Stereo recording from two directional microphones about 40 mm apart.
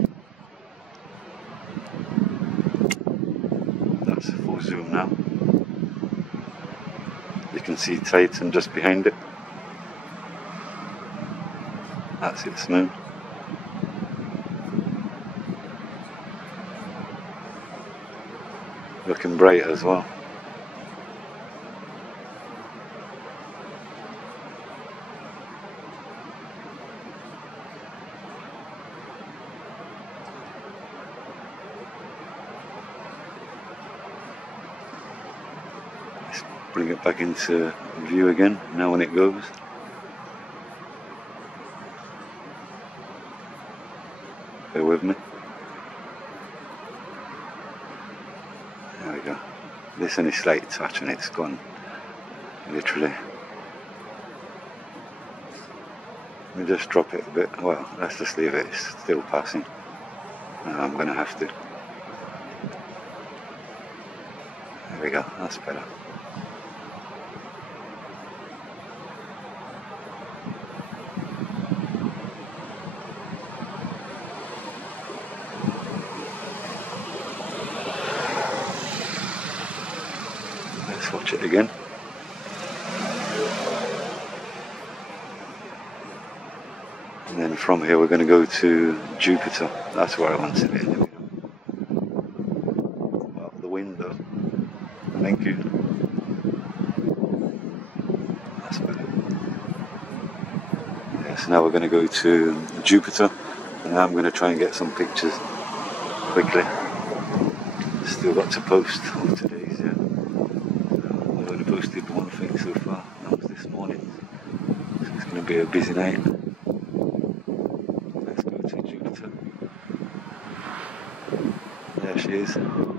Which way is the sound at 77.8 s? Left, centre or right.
Centre.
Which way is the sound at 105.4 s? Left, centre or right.
Left.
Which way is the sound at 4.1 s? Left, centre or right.
Centre.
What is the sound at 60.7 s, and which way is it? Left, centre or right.
A man's voice, centre.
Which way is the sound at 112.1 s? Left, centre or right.
Centre.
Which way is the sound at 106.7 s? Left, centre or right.
Right.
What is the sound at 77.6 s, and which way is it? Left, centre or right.
Vehicle, left.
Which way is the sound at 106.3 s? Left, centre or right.
Centre.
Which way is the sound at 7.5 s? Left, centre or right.
Centre.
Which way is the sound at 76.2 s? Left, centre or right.
Left.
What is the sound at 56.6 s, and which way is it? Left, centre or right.
Speech, centre.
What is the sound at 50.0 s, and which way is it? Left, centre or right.
Speech, centre.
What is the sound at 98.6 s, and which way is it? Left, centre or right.
Fowl, centre.